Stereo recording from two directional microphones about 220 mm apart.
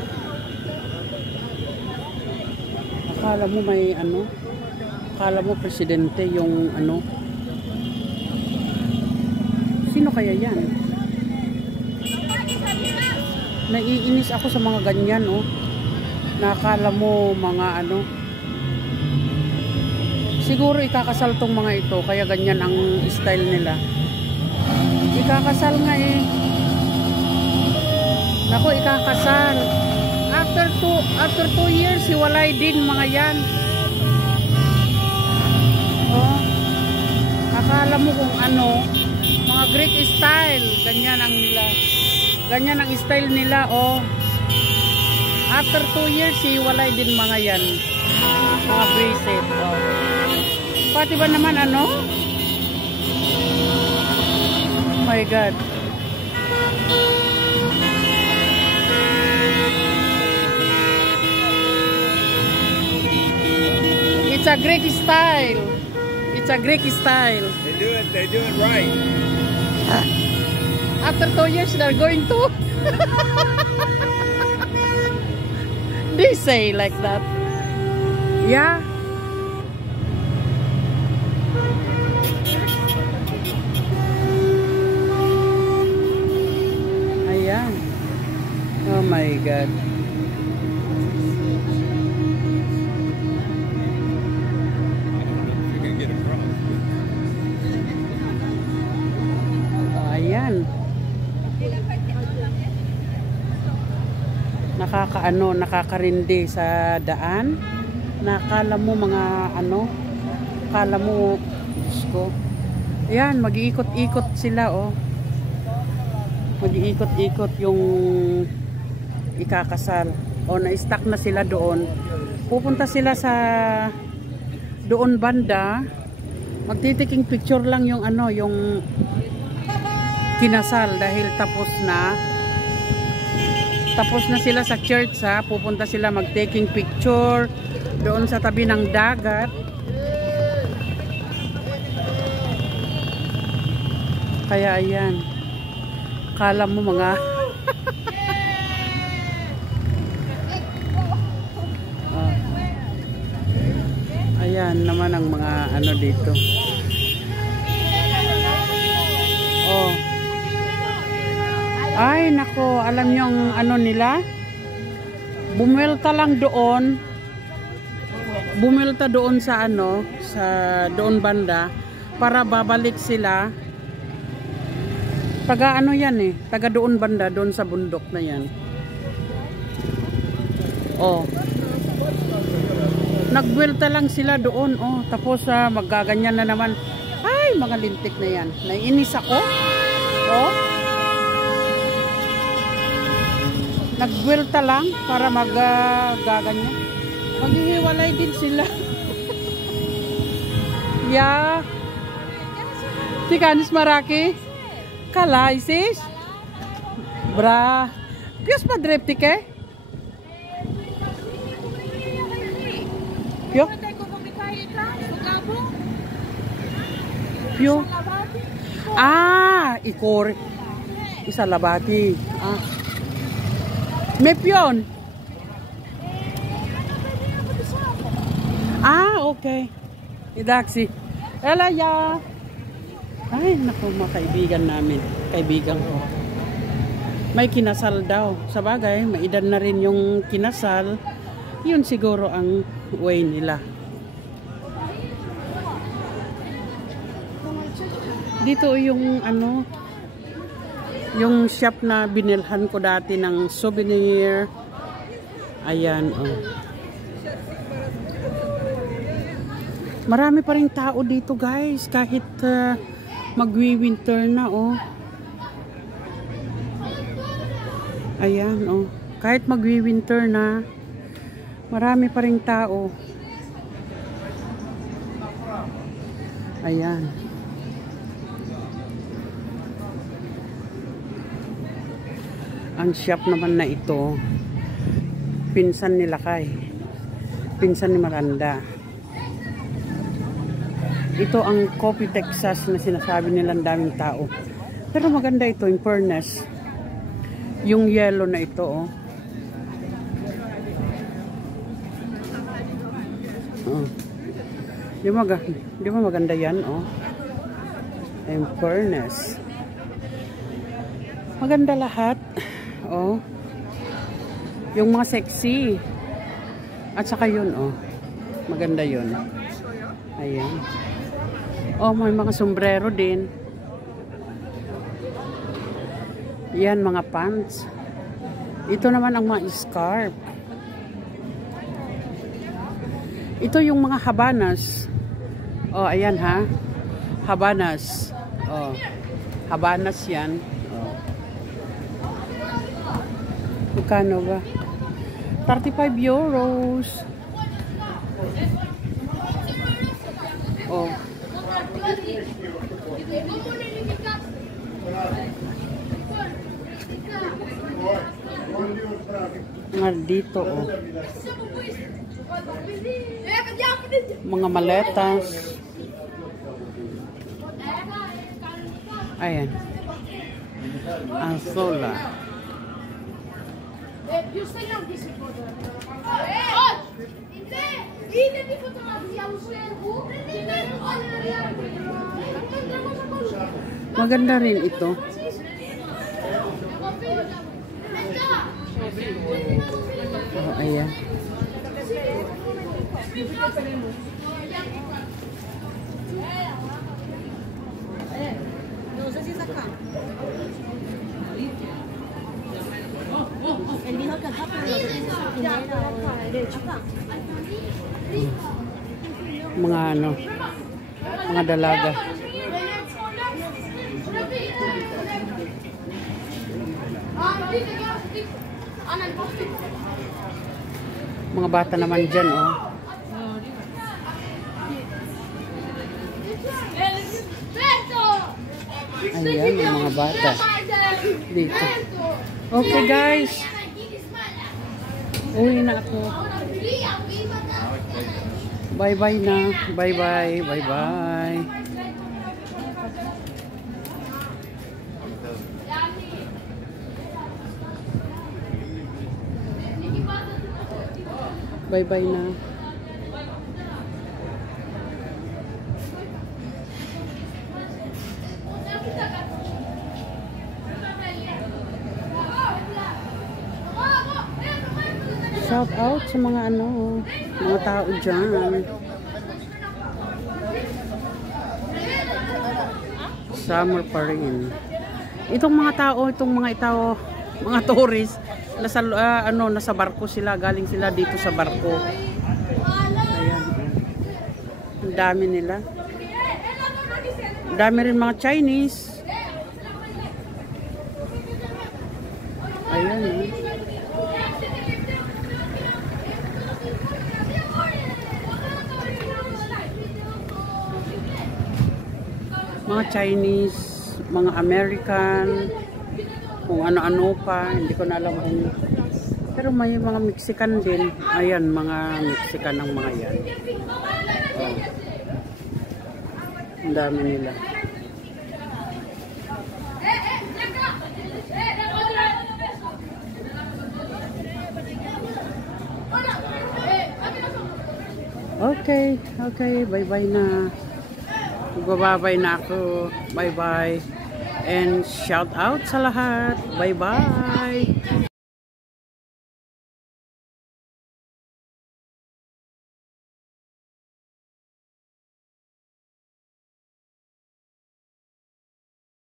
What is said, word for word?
Akala mo may ano, akala mo presidente yung ano, sino kaya yan? Naiinis ako sa mga ganyan, oh. Nakakala mo mga ano, siguro ikakasal tong mga ito, kaya ganyan ang style nila. Ikakasal nga eh. Naku, ikakasal. After two, after two years, hiwalay din mga yan. Oh, akala mo kung ano, mga Greek style, ganyan ang nila. Ganyan ang style nila, oh. After two years, hiwalay din mga yan. Mga bracelet, oh. Pati ba naman ano? Oh my God. It's a Greek style. It's a Greek style. They do it. They do it right. After two years, they're going to. They say like that. Yeah. Ayan. Oh my God. Nakakaano, nakakarindi sa daan. Nakala mo mga ano, akala mo, ko. Ayan, mag-iikot-ikot sila, oh. Mag-iikot-ikot yung ikakasal. O, na-stuck na sila doon. Pupunta sila sa doon banda. Magtitiking picture lang yung ano, yung kinasal dahil tapos na. Tapos na sila sa church, ha. Pupunta sila mag-taking picture doon sa tabi ng dagat. Kaya ayan. Kala mo mga oh. Ayan naman ang mga ano dito. Oh. Ay, nako, alam niyo ang ano nila? Bumilta lang doon. Bumilta doon sa ano, sa doon banda para babalik sila. Taga ano yan eh, taga doon banda, doon sa bundok na yan. Oh. Nagbuelta lang sila doon, oh. Tapos uh, maggaganyan na naman. Ay, mga lintik na yan. Naiinis ako. Oh. Nagbuelta lang para maggaganyan. Uh, Maghihiwalay din sila. Yeah. Si Kanis Maraki? Kala, isis? Bra. Pios pa drepti ke? Pio? Pio? Ah, ikor. Isa labati. Ah. May pion? Ah, okay. Idaksi. Ela ya. Ay, naku, mga kaibigan namin. Kaibigan ko. May kinasal daw. Sa bagay, may edad na rin yung kinasal. Yun siguro ang way nila. Dito yung ano, yung shop na binilhan ko dati ng souvenir. Ayan, oh. Marami pa rin tao dito, guys. Kahit uh, magwi-winter na, oh. Ayan, oh. Kahit magwi-winter na, marami pa rin tao. Ayan. Ang shop naman na ito, pinsan ni Lakay, pinsan ni Maganda. Ito ang Coffee Texas na sinasabi nilang daming tao. Pero maganda ito, in fairness. Yung yellow na ito, oh. Oh. Di ba, di ba maganda yan, oh? In fairness. Maganda lahat. Oh. Yung mga sexy. At saka yun, oh. Maganda yun. Ayan. Oh, may mga sombrero din. Yan, mga pants. Ito naman ang mga scarf. Ito yung mga habanas. Oh, ayan ha. Habanas. Oh. Habanas yan. Oh. Magkano ba? thirty-five euros. Oh. Mga dito, oh. Mga maletas. Ayan. Ang sola. Maganda rin ito. Oh, ayan. Mga ano, mga dalaga. Mga bata naman dyan, oh. Ayan, yung mga bata dito. Okay guys, uwi na ako. Bye bye na. Bye bye. Bye bye. Bye bye na. Shout out sa mga ano, mga tao dyan. Summer pa rin. Itong mga tao, itong mga ito, mga tourist, nasa uh, ano, nasa barko sila, galing sila dito sa barko. Ayan. Ang dami nila. Ang dami rin mga Chinese. Ayan, eh. Mga Chinese, mga American, kung ano-ano pa, hindi ko na alam kung... Pero may mga Mexican din. Ayan, mga Mexican ang mga yan. Oh. Ang dami nila. Okay, okay, bye-bye na. Magbababay na ako. Bye-bye. And shout out sa lahat. Bye-bye.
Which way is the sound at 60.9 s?
50° right (ahead or behind).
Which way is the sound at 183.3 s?
15° right (ahead or behind).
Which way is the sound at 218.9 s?
5° right (ahead or behind).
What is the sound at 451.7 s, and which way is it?
Speech, 20° left (ahead or behind).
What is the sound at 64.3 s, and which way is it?
Speech, 5° right (ahead or behind).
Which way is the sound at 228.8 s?
15° right (ahead or behind).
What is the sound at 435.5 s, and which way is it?
Speech, 25° left (ahead or behind).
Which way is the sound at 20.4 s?
15° right (ahead or behind).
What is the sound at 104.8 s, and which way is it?
Speech, 5° right (ahead or behind).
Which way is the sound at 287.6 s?
10° left (ahead or behind).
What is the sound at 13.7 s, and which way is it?
Speech, 15° right (ahead or behind).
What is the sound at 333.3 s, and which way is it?
Speech, 15° left (ahead or behind).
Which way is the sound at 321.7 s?
5° left (ahead or behind).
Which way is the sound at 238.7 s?
20° right (ahead or behind).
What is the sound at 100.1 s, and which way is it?
Music, 10° right (ahead or behind).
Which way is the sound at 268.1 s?
30° right (ahead or behind).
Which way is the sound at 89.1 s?
10° right (ahead or behind).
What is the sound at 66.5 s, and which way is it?
A woman's voice, 10° right (ahead or behind).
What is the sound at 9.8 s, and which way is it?
Vehicle, 10° right (ahead or behind).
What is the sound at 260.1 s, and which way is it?
A man's voice, 15° right (ahead or behind).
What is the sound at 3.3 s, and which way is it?
Speech, 25° right (ahead or behind).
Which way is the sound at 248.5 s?
35° right (ahead or behind).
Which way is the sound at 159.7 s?
Centre (ahead or behind).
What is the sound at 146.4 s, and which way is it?
Speech, 5° right (ahead or behind).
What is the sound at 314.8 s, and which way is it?
Speech, 10° left (ahead or behind).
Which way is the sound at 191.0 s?
10° left (ahead or behind).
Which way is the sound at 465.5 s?
15° left (ahead or behind).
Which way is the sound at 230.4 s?
10° right (ahead or behind).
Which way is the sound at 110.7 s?
15° right (ahead or behind).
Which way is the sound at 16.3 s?
15° right (ahead or behind).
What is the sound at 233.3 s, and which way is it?
Speech, 20° right (ahead or behind).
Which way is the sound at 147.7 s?
5° right (ahead or behind).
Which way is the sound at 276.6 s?
15° right (ahead or behind).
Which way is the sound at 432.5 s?
5° left (ahead or behind).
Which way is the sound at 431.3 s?
15° left (ahead or behind).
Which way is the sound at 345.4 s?
Centre (ahead or behind).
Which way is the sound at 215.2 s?
45° left (ahead or behind).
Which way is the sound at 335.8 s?
5° left (ahead or behind).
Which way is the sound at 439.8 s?
Centre (ahead or behind).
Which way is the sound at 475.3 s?
5° left (ahead or behind).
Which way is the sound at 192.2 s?
35° left (ahead or behind).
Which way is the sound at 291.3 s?
5° left (ahead or behind).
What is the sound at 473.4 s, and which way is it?
Speech, centre (ahead or behind).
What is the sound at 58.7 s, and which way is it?
Vehicle, 40° right (ahead or behind).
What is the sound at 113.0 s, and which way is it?
Speech, 10° right (ahead or behind).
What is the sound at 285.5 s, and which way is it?
Speech, 10° left (ahead or behind).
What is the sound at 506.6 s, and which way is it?
Speech, centre (ahead or behind).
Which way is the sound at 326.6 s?
5° left (ahead or behind).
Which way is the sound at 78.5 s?
10° right (ahead or behind).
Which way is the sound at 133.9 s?
5° right (ahead or behind).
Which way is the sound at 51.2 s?
5° right (ahead or behind).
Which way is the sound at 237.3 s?
25° right (ahead or behind).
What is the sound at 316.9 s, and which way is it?
A woman's voice, 5° left (ahead or behind).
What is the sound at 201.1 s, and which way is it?
Speech, 10° right (ahead or behind).